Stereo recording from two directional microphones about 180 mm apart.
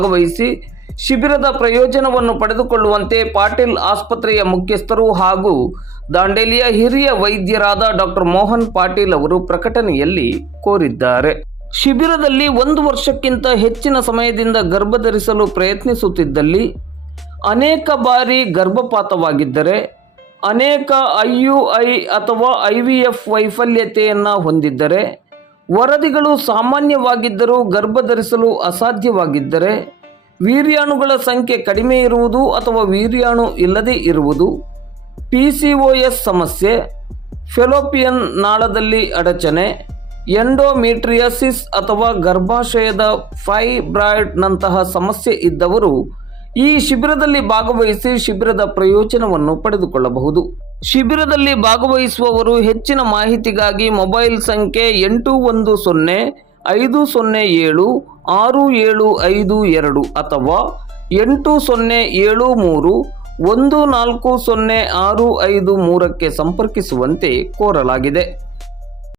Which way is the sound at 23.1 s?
25° right (ahead or behind).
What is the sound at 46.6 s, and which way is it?
A man's voice, 20° right (ahead or behind).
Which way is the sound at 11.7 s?
40° right (ahead or behind).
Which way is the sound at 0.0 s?
20° right (ahead or behind).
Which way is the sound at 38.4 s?
25° right (ahead or behind).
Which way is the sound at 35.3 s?
25° right (ahead or behind).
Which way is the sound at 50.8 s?
40° right (ahead or behind).